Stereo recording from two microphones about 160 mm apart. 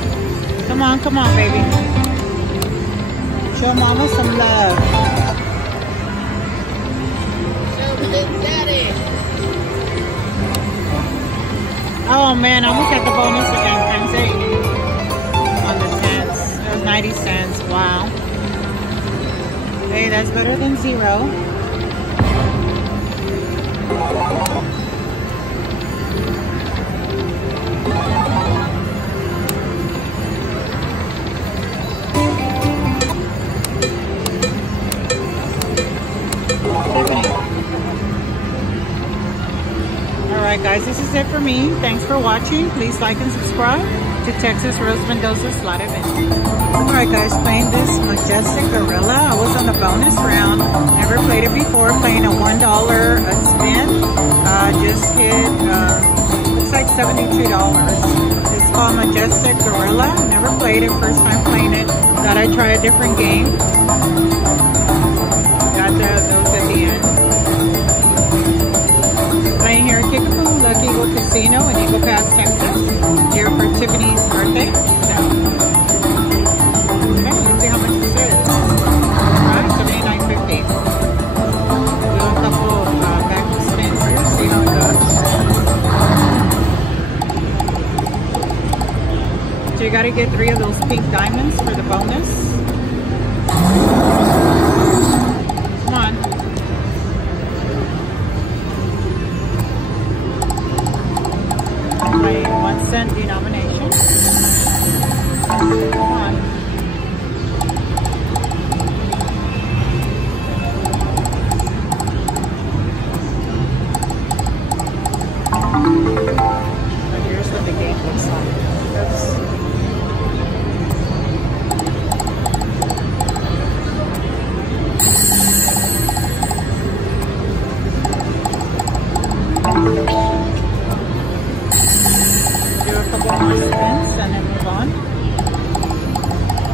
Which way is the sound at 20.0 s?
10° right (ahead or behind).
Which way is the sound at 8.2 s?
25° right (ahead or behind).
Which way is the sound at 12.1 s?
10° right (ahead or behind).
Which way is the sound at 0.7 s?
10° right (ahead or behind).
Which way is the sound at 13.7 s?
10° right (ahead or behind).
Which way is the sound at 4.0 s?
20° right (ahead or behind).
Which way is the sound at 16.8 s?
10° right (ahead or behind).